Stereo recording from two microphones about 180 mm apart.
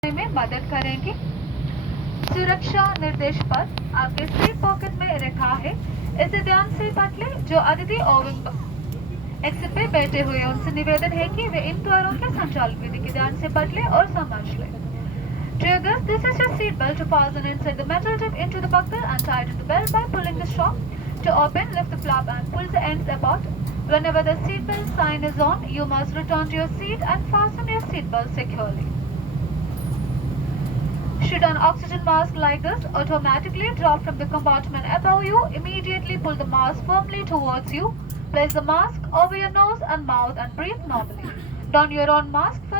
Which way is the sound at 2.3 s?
50° left (ahead or behind).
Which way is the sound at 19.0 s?
55° left (ahead or behind).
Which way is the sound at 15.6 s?
50° left (ahead or behind).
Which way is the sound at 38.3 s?
50° left (ahead or behind).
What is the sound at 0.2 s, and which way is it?
A woman's voice, 50° left (ahead or behind).